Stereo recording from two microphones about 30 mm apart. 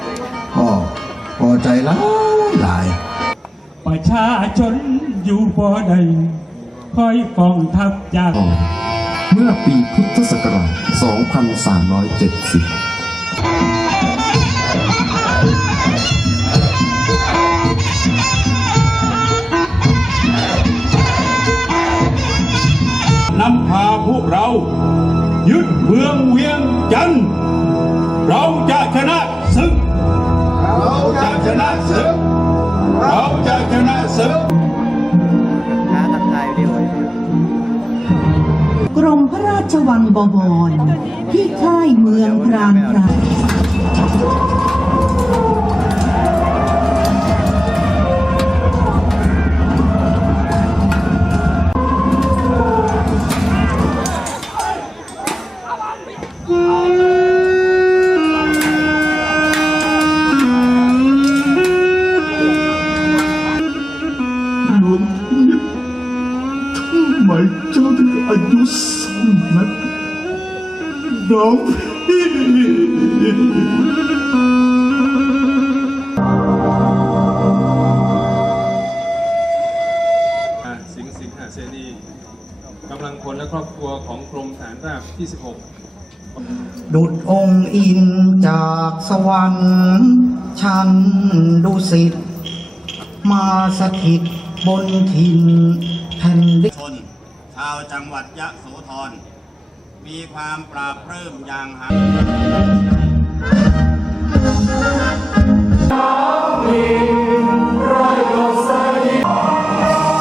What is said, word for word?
ก็พอใจหลายหลายประชาชนอยู่บ่ใดคอยกองทัพจากเมื่อปีพุทธศักราชสองพันสามร้อยเจ็ดสิบนำพาพวกเรายึดเมืองเวียงจันทร์เราจะชนะศึกเราจะชนะศึกเราจะชนะศึกกรมพระราชวังบวรที่ค่ายเมืองพรานพรานเจ้าถึงอายุสั้นนักน้องพี่สิงห์สิงหาเสนีกำลังพลและครอบครัวของกรมฐานราบที่สิบหกดุจองค์อินจากสวรรค์ชั้นดุสิตมาสถิตบนถิ่นแผ่นดินชาวจังหวัดยะโสธรมีความปราบปลื้มอย่างหา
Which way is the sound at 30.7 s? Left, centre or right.
Centre.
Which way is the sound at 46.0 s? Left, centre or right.
Centre.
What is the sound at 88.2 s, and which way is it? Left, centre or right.
Mantra, centre.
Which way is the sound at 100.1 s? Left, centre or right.
Centre.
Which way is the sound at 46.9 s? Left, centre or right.
Centre.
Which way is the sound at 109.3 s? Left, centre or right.
Right.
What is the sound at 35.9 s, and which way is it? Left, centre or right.
Music, centre.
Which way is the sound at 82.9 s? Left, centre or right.
Centre.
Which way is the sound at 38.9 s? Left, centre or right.
Centre.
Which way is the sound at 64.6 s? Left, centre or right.
Centre.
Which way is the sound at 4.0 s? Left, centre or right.
Centre.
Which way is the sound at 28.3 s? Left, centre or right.
Centre.